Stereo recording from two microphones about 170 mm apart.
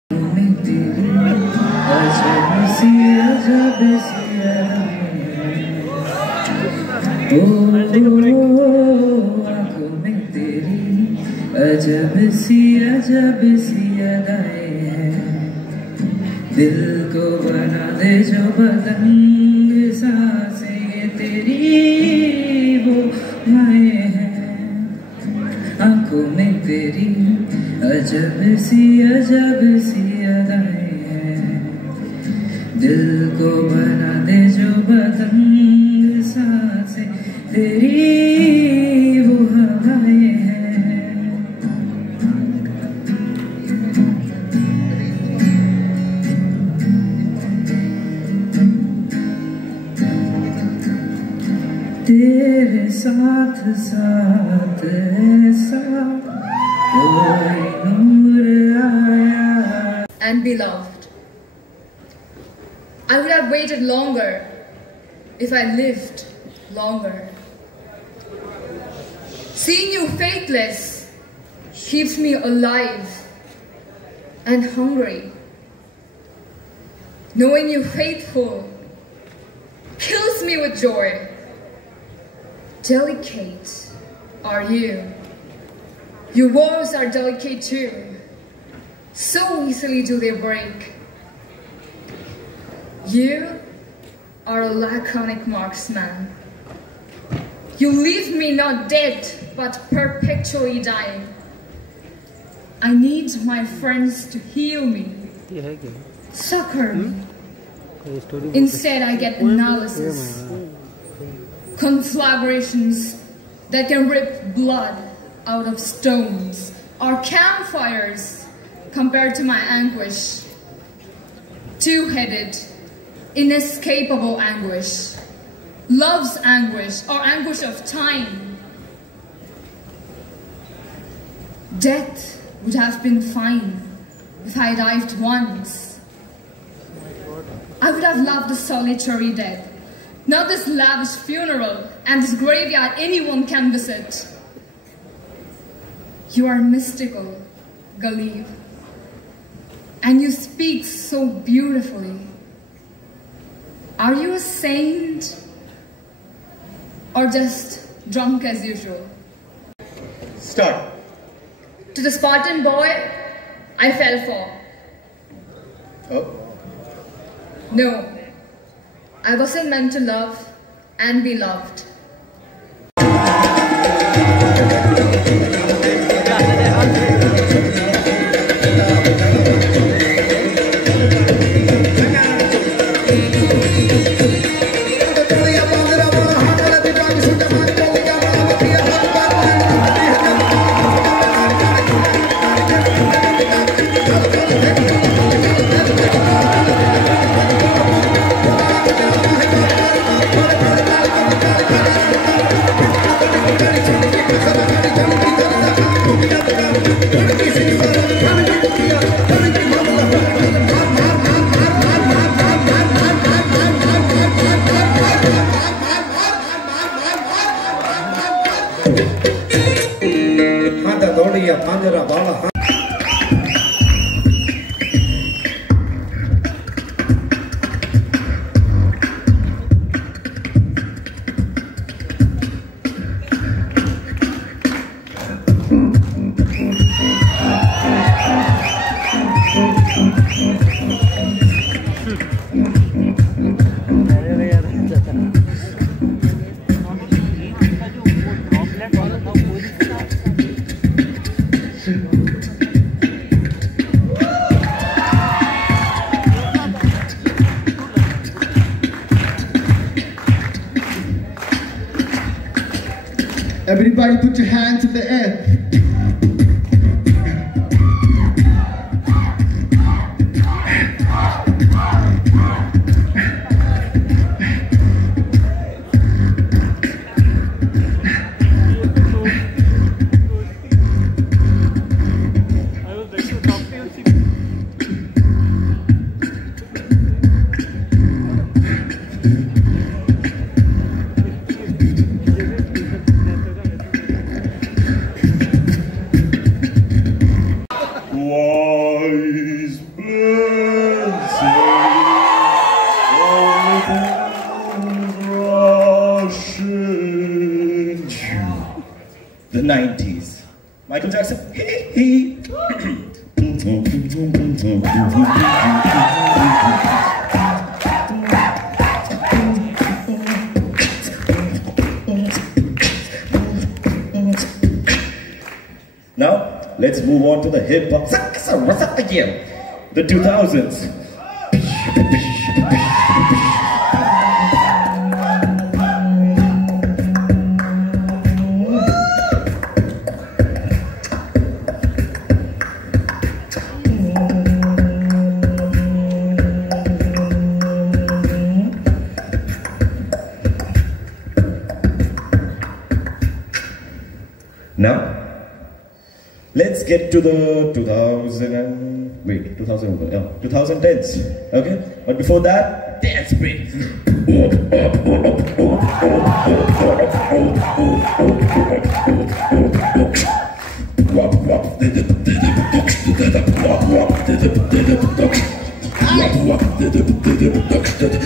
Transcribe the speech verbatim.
अजब सी अजब सी अदाएं हैं, दिल को बना दे जो बदंग सांसें ये तेरी वो आए हैं, आंखों में तेरी अजब सी अजब सी अदाएं हैं, दिल को बना दे जो बदंग सांसें तेरी वो हवाएं हैं। तेरे साथ साथ ऐसा कोई नूर आया. And beloved, I would have waited longer if I lived longer. Seeing you faithless keeps me alive and hungry. Knowing you faithful kills me with joy. Delicate are you. Your walls are delicate too. So easily do they break. You are a laconic marksman. You leave me not dead, but perpetually dying. I need my friends to heal me, succor me. Instead, I get analysis, conflagrations that can rip blood out of stones, or campfires compared to my anguish. Two-headed, inescapable anguish, love's anguish, or anguish of time. Death would have been fine if I dived once. I would have loved a solitary death. Not this lavish funeral and this graveyard anyone can visit. You are mystical, Ghalib, and you speak so beautifully. Are you a saint or just drunk as usual? Start. To the Spartan boy, I fell for. Oh? No. I wasn't meant to love and be loved. Panjara bala Everybody put your hands in the air. The nineties. Michael Jackson. Hee hee. Now, let's move on to the hip hop. The two thousands. Now, let's get to the two thousand and wait, two thousand, yeah, twenty tens, okay? But before that, dance break.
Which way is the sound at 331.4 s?
50° left (ahead or behind).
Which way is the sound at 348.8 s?
55° left (ahead or behind).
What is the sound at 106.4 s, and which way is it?
A woman's voice, 50° left (ahead or behind).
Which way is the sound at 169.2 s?
55° left (ahead or behind).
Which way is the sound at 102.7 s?
45° left (ahead or behind).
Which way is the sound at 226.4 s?
55° left (ahead or behind).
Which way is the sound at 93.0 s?
55° left (ahead or behind).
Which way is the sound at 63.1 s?
55° left (ahead or behind).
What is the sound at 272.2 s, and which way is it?
Beatboxing, 55° left (ahead or behind).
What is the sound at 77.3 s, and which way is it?
A woman's voice, 55° left (ahead or behind).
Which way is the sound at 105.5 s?
5° right (ahead or behind).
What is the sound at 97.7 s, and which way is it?
A woman's voice, 55° left (ahead or behind).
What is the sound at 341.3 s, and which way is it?
Beatboxing, 55° left (ahead or behind).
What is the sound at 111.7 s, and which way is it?
A woman's voice, 50° left (ahead or behind).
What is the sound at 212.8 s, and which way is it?
Music, 70° left (ahead or behind).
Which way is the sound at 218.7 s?
70° left (ahead or behind).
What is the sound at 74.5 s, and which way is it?
A woman's voice, 55° left (ahead or behind).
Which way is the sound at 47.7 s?
55° left (ahead or behind).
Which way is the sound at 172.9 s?
55° left (ahead or behind).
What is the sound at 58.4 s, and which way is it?
Music, 55° left (ahead or behind).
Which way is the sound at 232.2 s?
55° left (ahead or behind).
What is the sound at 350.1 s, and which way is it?
Music, 55° left (ahead or behind).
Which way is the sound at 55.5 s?
55° left (ahead or behind).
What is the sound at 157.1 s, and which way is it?
A woman's voice, 50° left (ahead or behind).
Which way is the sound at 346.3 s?
60° left (ahead or behind).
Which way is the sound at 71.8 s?
55° left (ahead or behind).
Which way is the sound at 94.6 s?
55° left (ahead or behind).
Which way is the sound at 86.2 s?
55° left (ahead or behind).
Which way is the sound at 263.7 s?
45° left (ahead or behind).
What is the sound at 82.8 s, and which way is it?
A woman's voice, 55° left (ahead or behind).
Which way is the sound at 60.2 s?
55° left (ahead or behind).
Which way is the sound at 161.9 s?
55° left (ahead or behind).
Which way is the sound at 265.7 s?
45° left (ahead or behind).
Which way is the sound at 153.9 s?
50° left (ahead or behind).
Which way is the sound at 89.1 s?
55° left (ahead or behind).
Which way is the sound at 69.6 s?
55° left (ahead or behind).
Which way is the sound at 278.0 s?
55° left (ahead or behind).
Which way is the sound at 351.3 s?
60° left (ahead or behind).